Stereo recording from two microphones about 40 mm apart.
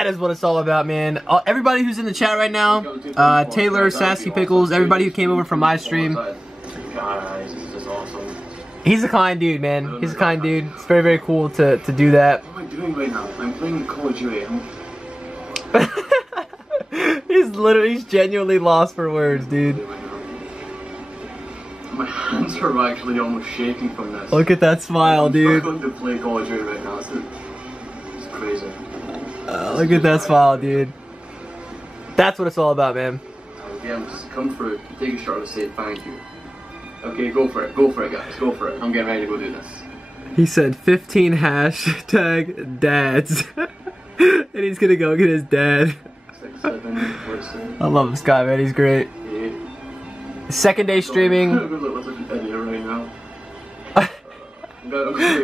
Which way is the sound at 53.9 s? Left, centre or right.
Centre.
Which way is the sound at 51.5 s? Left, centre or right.
Centre.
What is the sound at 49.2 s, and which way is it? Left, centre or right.
Music, right.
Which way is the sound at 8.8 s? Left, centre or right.
Centre.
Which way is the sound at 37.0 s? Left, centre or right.
Right.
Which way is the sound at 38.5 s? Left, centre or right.
Right.